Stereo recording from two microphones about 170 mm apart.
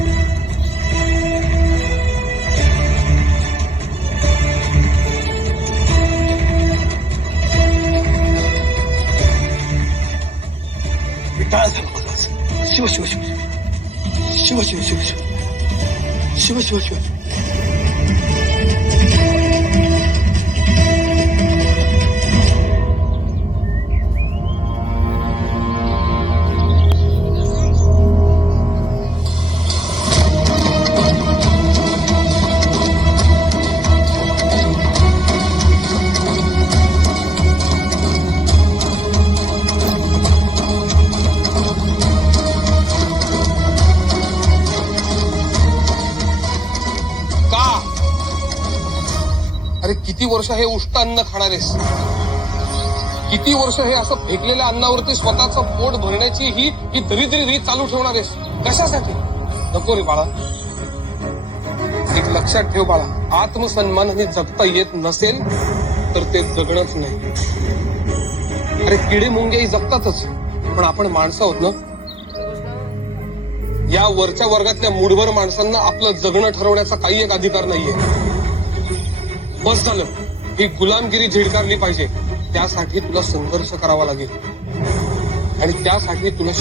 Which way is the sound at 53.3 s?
25° right (ahead or behind).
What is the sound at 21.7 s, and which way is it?
Music, 45° right (ahead or behind).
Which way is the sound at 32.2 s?
Centre (ahead or behind).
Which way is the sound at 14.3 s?
40° right (ahead or behind).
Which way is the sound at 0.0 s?
35° right (ahead or behind).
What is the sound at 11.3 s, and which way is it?
Music, 35° right (ahead or behind).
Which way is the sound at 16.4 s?
45° right (ahead or behind).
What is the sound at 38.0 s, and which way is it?
Music, 35° right (ahead or behind).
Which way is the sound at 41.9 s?
Centre (ahead or behind).